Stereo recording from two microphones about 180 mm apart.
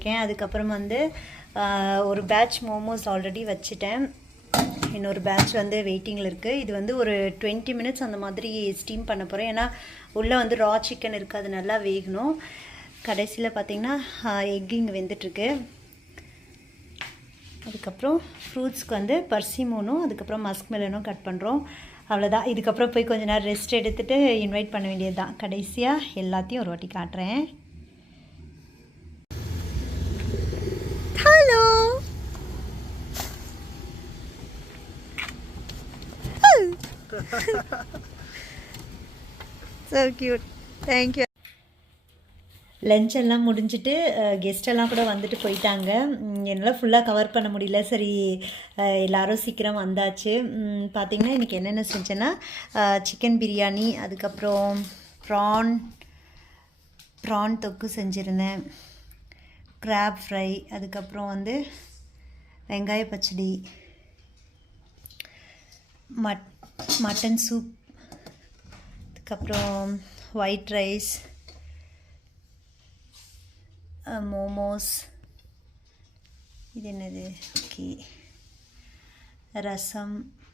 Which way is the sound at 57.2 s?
10° right (ahead or behind).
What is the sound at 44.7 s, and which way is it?
A woman's voice, 10° right (ahead or behind).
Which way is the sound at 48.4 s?
30° right (ahead or behind).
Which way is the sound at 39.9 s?
15° right (ahead or behind).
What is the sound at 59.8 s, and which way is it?
A woman's voice, 10° right (ahead or behind).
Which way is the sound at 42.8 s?
20° right (ahead or behind).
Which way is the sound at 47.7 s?
15° right (ahead or behind).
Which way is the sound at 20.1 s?
Centre (ahead or behind).